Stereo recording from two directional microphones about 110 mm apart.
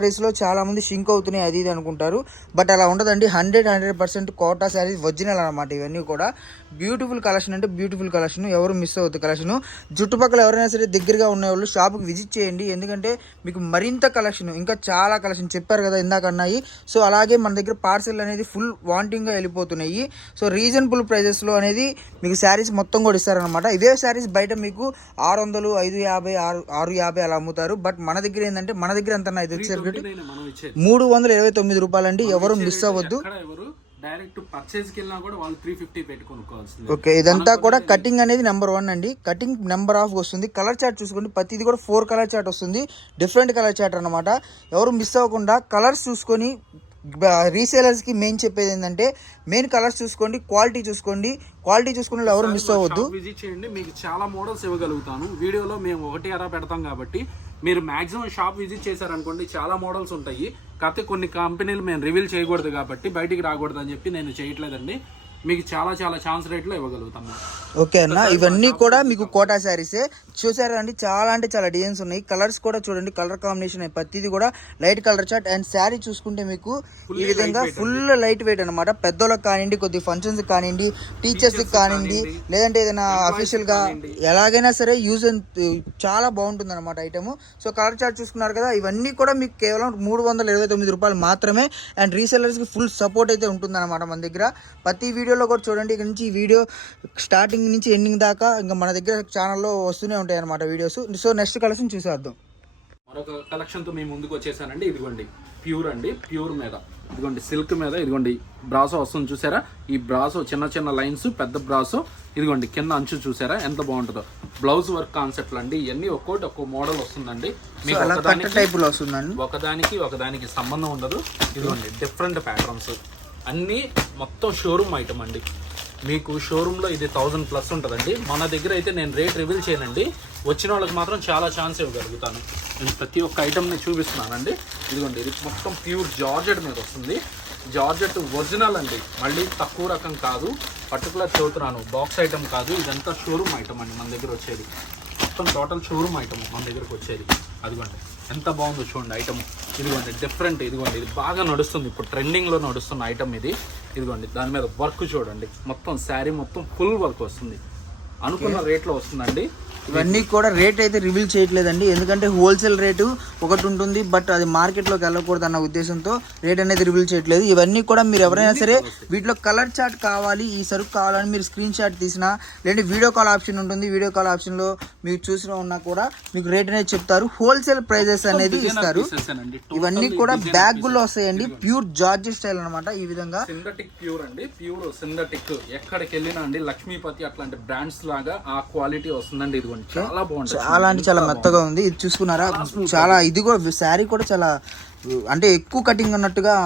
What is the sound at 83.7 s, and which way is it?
Speech, 65° right (ahead or behind).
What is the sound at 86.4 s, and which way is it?
Speech, 50° right (ahead or behind).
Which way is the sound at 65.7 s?
15° right (ahead or behind).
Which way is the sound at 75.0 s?
45° right (ahead or behind).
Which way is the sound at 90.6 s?
90° right.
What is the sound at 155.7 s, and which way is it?
Speech, 25° right (ahead or behind).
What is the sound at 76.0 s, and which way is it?
Speech, 50° right (ahead or behind).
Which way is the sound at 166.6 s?
30° right (ahead or behind).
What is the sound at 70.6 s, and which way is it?
Speech, 20° right (ahead or behind).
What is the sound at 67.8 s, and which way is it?
Speech, 90° right.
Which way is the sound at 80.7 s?
45° right (ahead or behind).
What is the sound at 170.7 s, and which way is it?
A man's voice, 35° right (ahead or behind).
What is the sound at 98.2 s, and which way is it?
Speech, 70° right (ahead or behind).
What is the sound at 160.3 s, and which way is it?
Speech, 25° right (ahead or behind).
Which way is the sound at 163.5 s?
25° right (ahead or behind).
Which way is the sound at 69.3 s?
40° right (ahead or behind).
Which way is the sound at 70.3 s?
45° right (ahead or behind).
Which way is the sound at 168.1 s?
40° right (ahead or behind).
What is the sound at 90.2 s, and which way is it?
Speech, 50° right (ahead or behind).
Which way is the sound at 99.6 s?
75° right (ahead or behind).